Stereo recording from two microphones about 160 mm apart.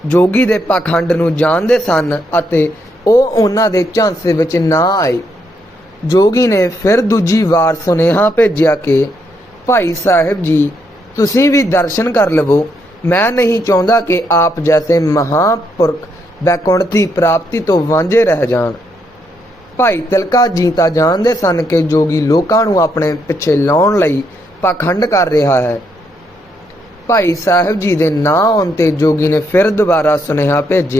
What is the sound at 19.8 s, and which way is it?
Speech, 15° left (ahead or behind).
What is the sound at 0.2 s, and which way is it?
A man's voice, 10° left (ahead or behind).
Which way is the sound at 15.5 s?
20° left (ahead or behind).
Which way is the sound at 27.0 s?
20° left (ahead or behind).